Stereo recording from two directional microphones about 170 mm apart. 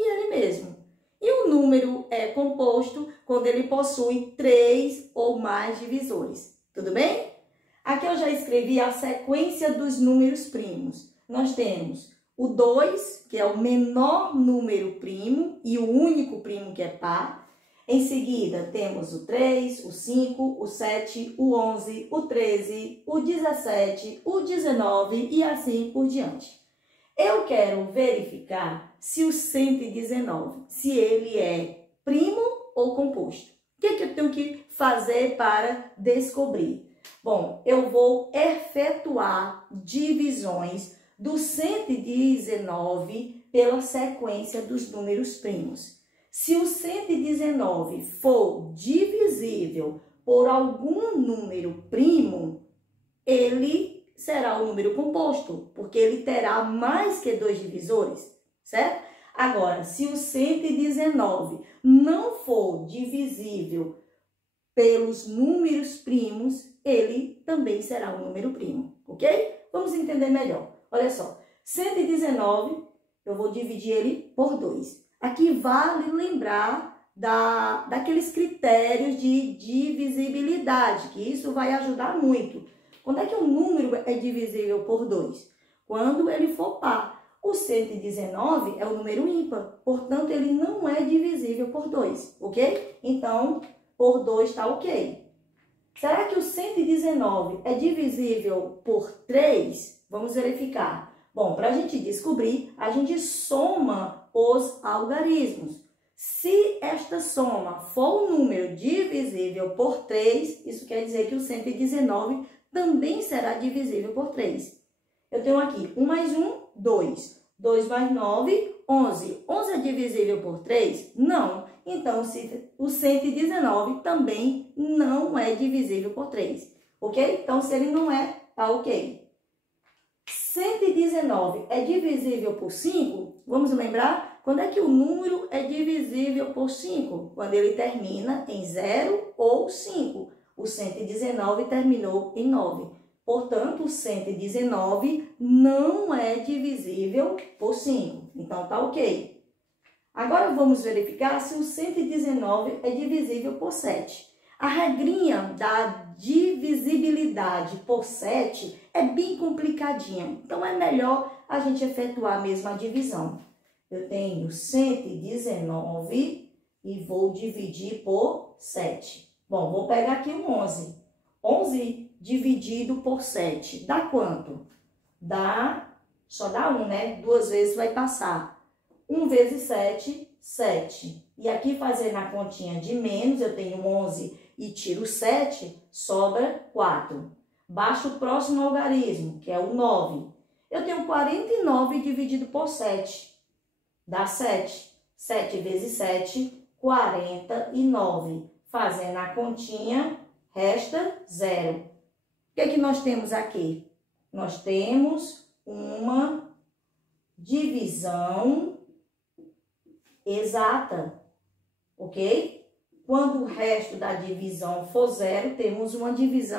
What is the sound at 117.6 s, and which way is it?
A woman's voice, 5° right (ahead or behind).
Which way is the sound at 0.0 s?
Centre (ahead or behind).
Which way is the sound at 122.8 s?
5° right (ahead or behind).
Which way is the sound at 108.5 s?
5° right (ahead or behind).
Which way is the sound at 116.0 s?
Centre (ahead or behind).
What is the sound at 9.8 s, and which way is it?
Speech, 20° right (ahead or behind).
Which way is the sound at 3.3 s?
Centre (ahead or behind).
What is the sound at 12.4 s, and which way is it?
Speech, 10° right (ahead or behind).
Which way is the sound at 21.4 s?
15° right (ahead or behind).